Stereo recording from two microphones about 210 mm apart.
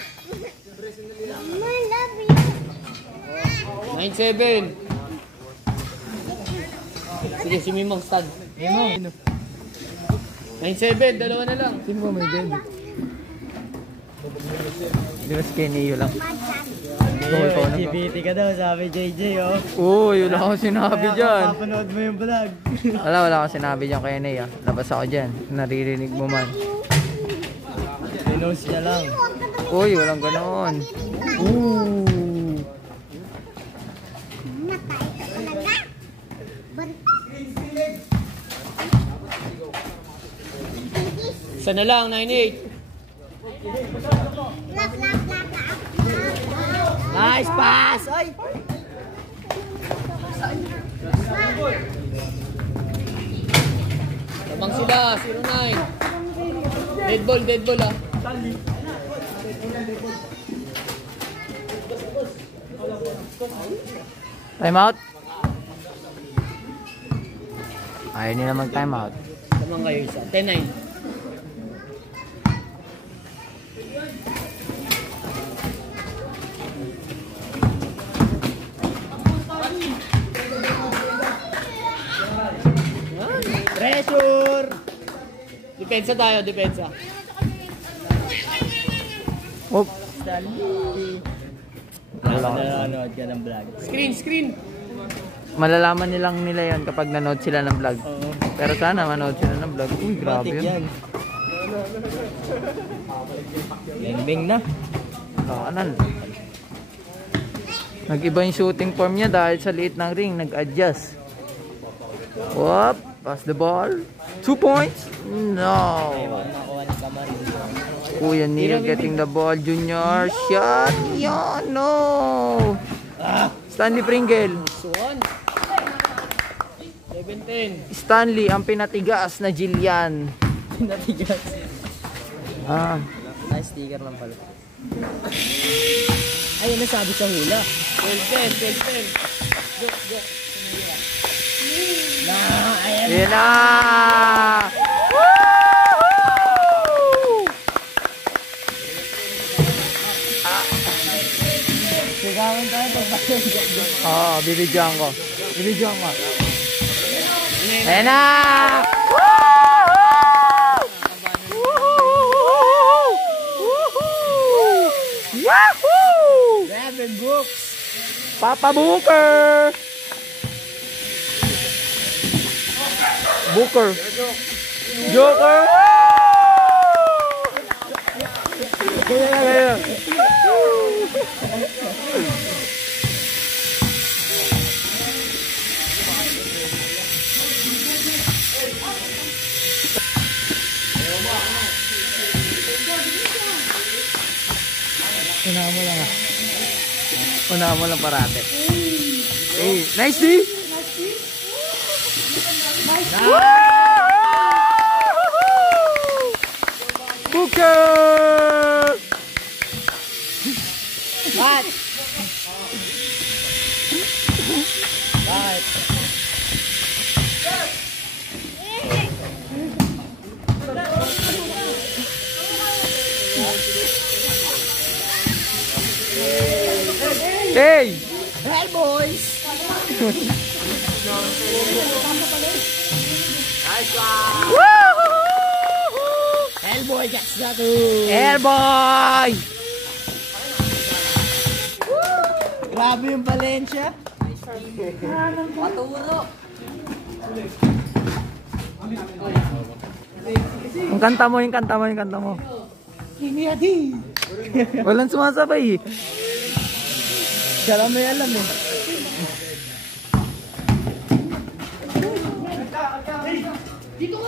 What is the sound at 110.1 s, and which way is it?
Speech, 10° left (ahead or behind).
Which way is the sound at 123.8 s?
Centre (ahead or behind).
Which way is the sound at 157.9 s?
Centre (ahead or behind).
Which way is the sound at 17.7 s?
35° right (ahead or behind).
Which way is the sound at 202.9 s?
35° right (ahead or behind).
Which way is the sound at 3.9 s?
35° right (ahead or behind).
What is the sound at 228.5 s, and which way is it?
Speech, 25° right (ahead or behind).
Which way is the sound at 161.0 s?
20° right (ahead or behind).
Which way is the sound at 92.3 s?
30° right (ahead or behind).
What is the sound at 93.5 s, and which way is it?
A man's voice, 45° right (ahead or behind).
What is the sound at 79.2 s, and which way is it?
Music, 5° right (ahead or behind).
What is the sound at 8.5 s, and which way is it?
Speech, 50° right (ahead or behind).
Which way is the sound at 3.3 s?
55° right (ahead or behind).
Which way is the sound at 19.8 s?
5° right (ahead or behind).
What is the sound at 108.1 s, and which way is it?
A man's voice, centre (ahead or behind).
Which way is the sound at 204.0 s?
Centre (ahead or behind).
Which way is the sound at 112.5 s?
5° right (ahead or behind).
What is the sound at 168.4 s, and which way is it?
Speech, 10° right (ahead or behind).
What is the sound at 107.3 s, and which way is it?
Children playing, 15° right (ahead or behind).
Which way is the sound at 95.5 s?
Centre (ahead or behind).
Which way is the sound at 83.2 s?
35° right (ahead or behind).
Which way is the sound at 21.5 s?
35° right (ahead or behind).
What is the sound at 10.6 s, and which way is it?
Speech, 35° right (ahead or behind).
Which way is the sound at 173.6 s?
5° right (ahead or behind).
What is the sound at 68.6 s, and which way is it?
Speech, 10° left (ahead or behind).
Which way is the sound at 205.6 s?
45° right (ahead or behind).